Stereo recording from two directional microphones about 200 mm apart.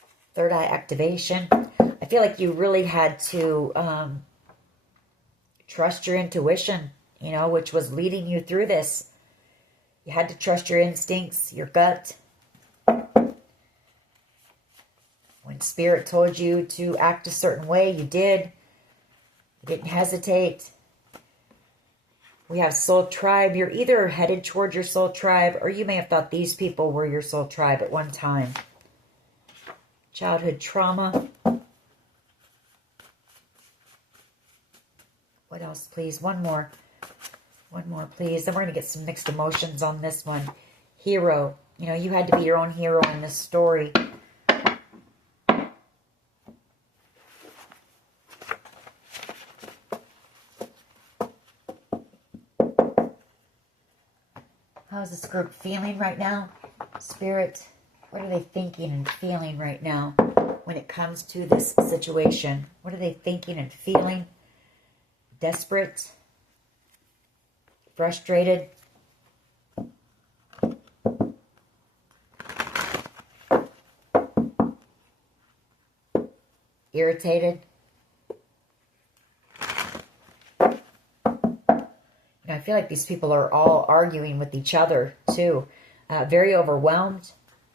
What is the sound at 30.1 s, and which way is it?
Speech, 45° right (ahead or behind).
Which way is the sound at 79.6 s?
15° right (ahead or behind).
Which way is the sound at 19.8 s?
45° right (ahead or behind).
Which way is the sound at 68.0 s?
40° right (ahead or behind).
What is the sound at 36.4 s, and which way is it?
Shuffling cards, 25° right (ahead or behind).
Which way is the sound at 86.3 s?
45° right (ahead or behind).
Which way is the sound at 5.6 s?
45° right (ahead or behind).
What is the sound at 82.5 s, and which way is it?
Speech, 45° right (ahead or behind).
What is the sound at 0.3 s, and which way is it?
Speech, 45° right (ahead or behind).